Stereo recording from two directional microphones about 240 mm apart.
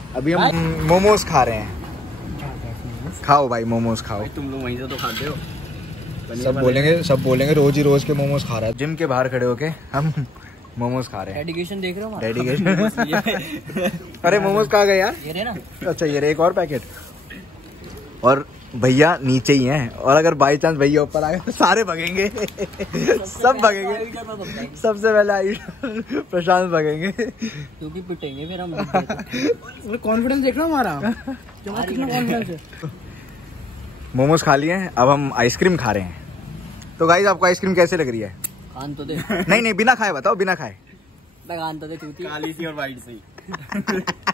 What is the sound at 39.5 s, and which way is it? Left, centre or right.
Speech, centre.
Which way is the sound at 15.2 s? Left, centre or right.
Right.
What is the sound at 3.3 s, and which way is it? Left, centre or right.
Speech, centre.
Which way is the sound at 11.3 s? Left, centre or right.
Right.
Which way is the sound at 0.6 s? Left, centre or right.
Centre.